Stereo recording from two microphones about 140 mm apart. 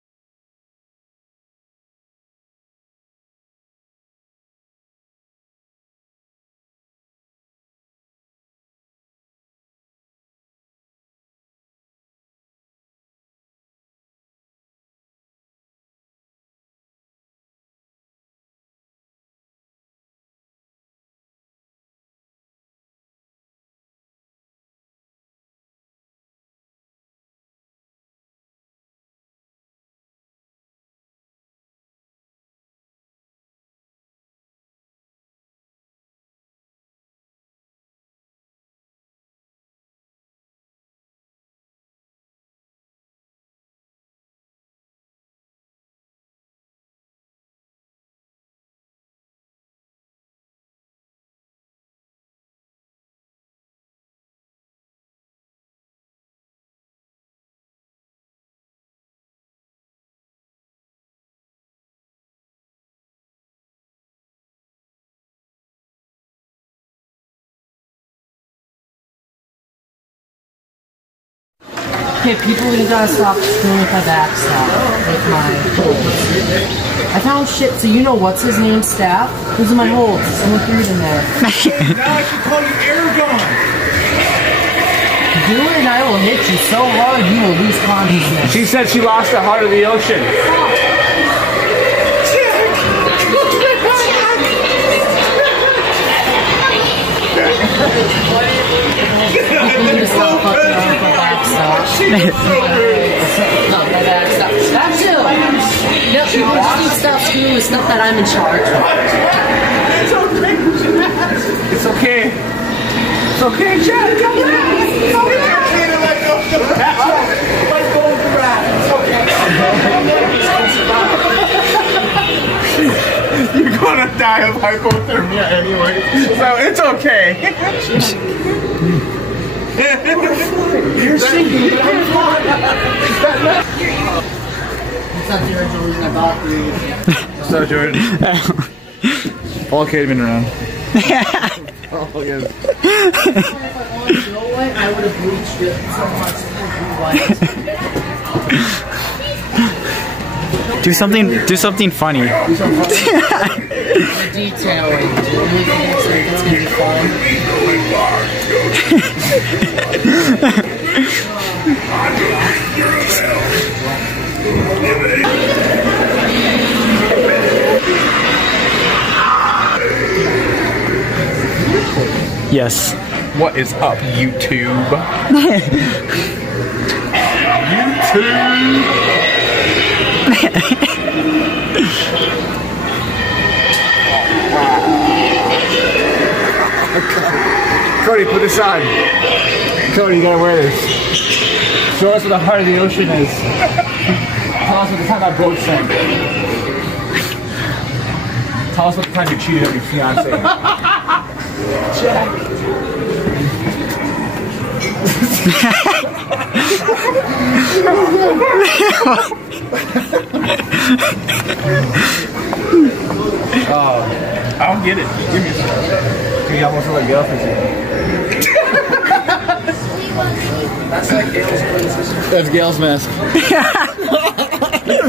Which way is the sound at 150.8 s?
20° right (ahead or behind).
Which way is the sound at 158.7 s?
Centre (ahead or behind).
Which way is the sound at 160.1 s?
20° right (ahead or behind).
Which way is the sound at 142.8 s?
25° right (ahead or behind).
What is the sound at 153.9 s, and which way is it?
Speech, 10° right (ahead or behind).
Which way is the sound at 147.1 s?
15° right (ahead or behind).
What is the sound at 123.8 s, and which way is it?
Speech, 15° right (ahead or behind).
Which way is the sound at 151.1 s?
Centre (ahead or behind).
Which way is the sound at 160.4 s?
5° left (ahead or behind).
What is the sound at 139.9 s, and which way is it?
Speech, 5° right (ahead or behind).